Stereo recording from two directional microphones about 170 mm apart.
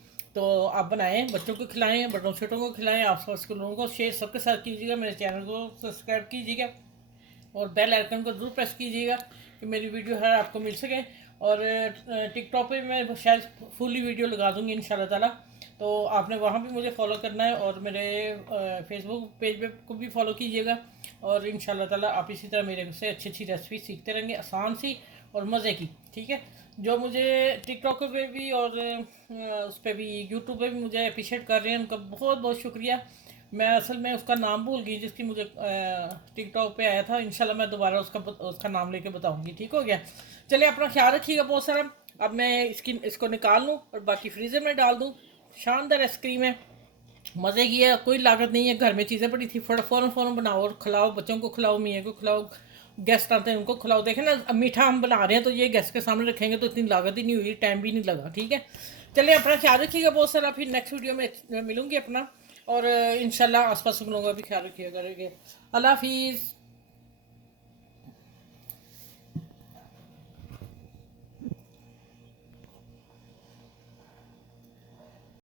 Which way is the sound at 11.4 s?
50° right (ahead or behind).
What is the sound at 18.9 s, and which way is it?
Speech, 50° right (ahead or behind).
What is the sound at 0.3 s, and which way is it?
Speech, 60° right (ahead or behind).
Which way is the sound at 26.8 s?
50° right (ahead or behind).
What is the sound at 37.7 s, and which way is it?
Speech, 55° right (ahead or behind).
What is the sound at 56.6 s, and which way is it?
Speech, 65° right (ahead or behind).